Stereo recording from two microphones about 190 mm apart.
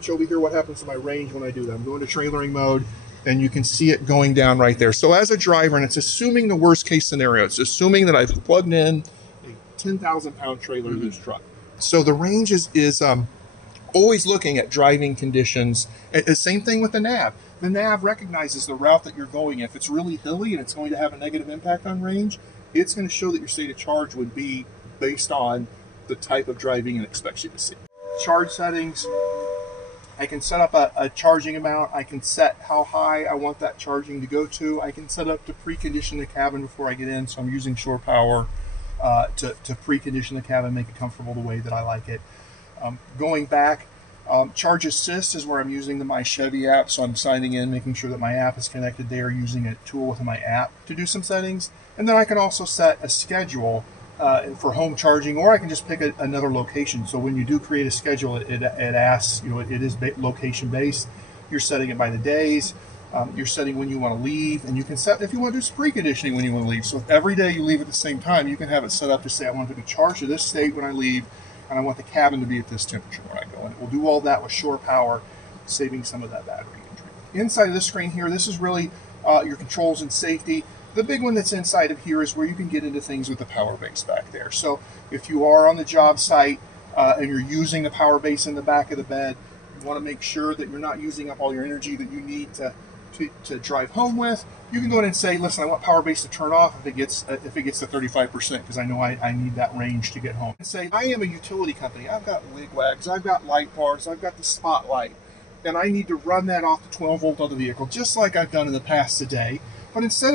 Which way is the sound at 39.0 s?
45° left (ahead or behind).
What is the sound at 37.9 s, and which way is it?
A man's voice, 55° left (ahead or behind).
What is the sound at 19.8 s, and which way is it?
Speech, 30° left (ahead or behind).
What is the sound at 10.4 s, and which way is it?
Speech, 15° left (ahead or behind).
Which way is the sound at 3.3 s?
55° left (ahead or behind).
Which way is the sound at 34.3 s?
40° left (ahead or behind).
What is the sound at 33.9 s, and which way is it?
Speech, 15° left (ahead or behind).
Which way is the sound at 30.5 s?
45° left (ahead or behind).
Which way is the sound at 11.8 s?
55° left (ahead or behind).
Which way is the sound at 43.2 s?
40° left (ahead or behind).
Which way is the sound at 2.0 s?
25° left (ahead or behind).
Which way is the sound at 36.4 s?
45° left (ahead or behind).